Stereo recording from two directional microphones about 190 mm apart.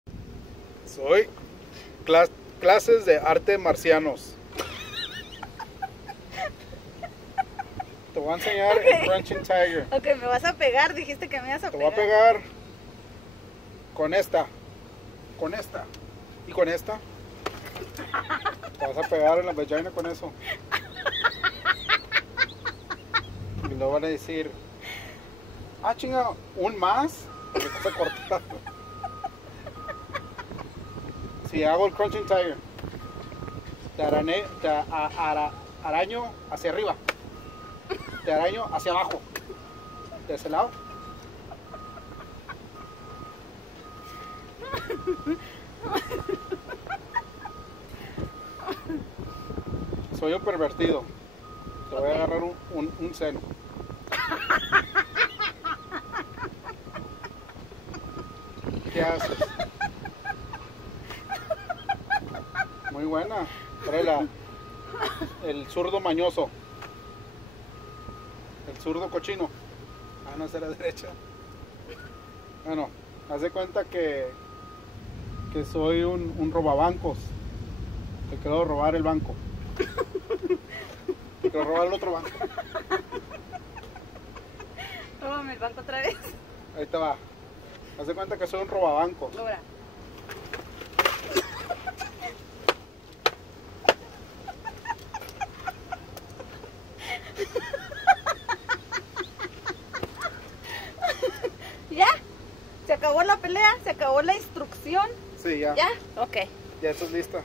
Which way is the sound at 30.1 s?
5° left (ahead or behind).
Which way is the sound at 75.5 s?
5° left (ahead or behind).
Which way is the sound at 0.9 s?
Centre (ahead or behind).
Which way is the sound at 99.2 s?
20° left (ahead or behind).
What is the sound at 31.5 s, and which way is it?
Speech, 5° left (ahead or behind).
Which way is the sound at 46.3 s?
10° left (ahead or behind).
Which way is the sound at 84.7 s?
10° left (ahead or behind).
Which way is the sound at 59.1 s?
5° left (ahead or behind).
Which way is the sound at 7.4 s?
5° left (ahead or behind).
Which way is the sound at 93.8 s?
30° left (ahead or behind).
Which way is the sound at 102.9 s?
10° left (ahead or behind).